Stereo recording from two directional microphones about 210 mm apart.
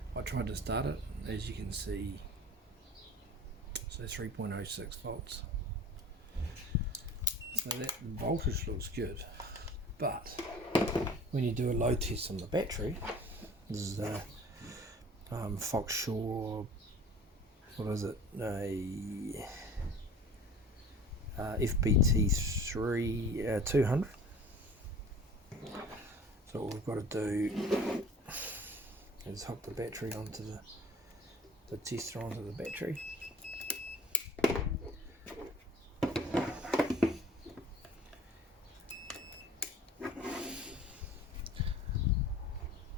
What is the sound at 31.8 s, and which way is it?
Speech, 15° right (ahead or behind).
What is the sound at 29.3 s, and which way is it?
Speech, 15° right (ahead or behind).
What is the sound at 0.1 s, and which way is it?
Speech, 55° right (ahead or behind).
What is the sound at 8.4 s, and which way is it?
Speech, 50° right (ahead or behind).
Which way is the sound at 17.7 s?
15° right (ahead or behind).